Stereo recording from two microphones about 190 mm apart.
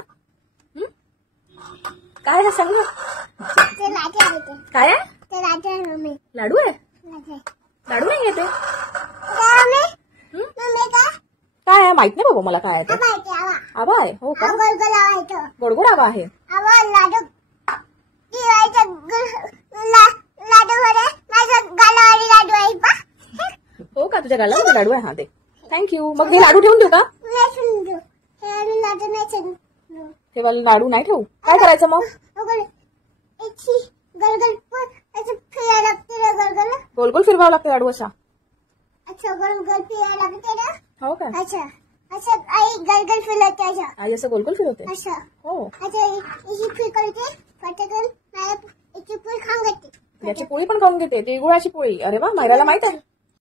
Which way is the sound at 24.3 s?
25° left (ahead or behind).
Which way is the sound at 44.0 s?
25° left (ahead or behind).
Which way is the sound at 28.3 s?
10° left (ahead or behind).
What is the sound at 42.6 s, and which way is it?
A child's voice, 10° left (ahead or behind).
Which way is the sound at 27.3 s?
10° left (ahead or behind).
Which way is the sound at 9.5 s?
10° left (ahead or behind).